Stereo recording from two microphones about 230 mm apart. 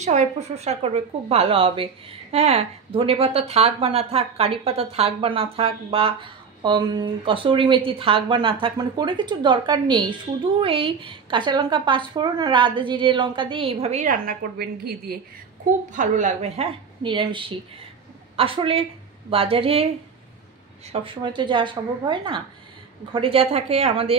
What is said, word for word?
সবাই প্রশংসা করবে, খুব ভালো হবে। হ্যাঁ, ধনেপাতা থাক বা না থাক, কারি পাতা থাক বা না থাক, বা কসুরি মেথি থাক বা না থাক, মানে কোনো কিছু দরকার নেই, শুধু এই কাঁচা লঙ্কা পাঁচফোড়ন আর আদা জিরে লঙ্কা দিয়ে এইভাবেই রান্না করবেন ঘি দিয়ে, খুব ভালো লাগবে। হ্যাঁ, নিরামিষই। আসলে বাজারে সবসময় তো যাওয়া সম্ভব হয় না, ঘরে যা থাকে আমাদের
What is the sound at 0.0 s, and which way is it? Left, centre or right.
A woman's voice, right.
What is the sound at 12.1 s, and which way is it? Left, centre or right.
A woman's voice, centre.